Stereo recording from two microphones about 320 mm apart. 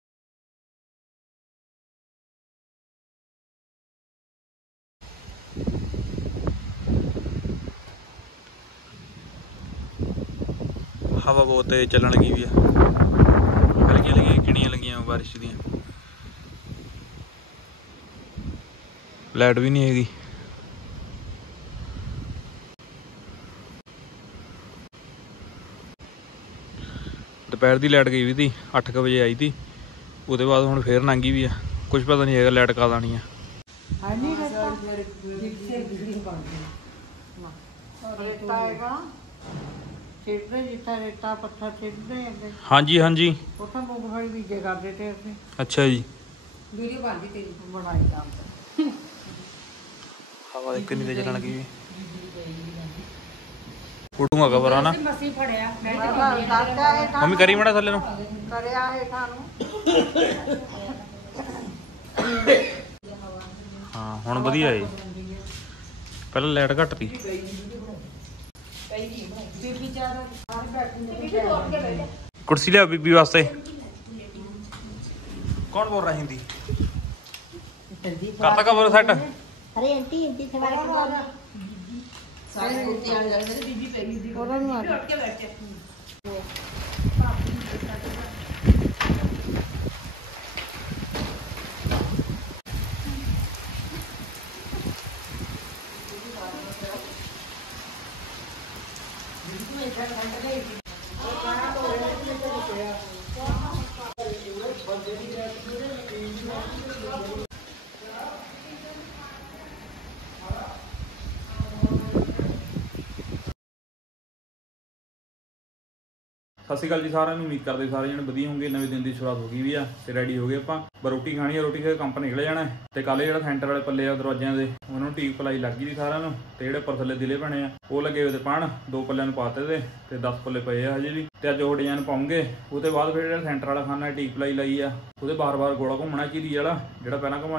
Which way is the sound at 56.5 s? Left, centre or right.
Centre.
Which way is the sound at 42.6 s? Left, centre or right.
Centre.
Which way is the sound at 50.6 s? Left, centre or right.
Centre.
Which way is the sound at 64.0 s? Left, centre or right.
Centre.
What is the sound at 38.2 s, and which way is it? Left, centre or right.
Speech, centre.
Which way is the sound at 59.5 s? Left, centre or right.
Centre.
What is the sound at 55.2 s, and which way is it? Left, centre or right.
A woman's voice, right.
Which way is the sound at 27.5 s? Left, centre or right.
Centre.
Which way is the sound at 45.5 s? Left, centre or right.
Centre.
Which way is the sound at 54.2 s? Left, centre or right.
Centre.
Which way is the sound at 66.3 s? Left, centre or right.
Centre.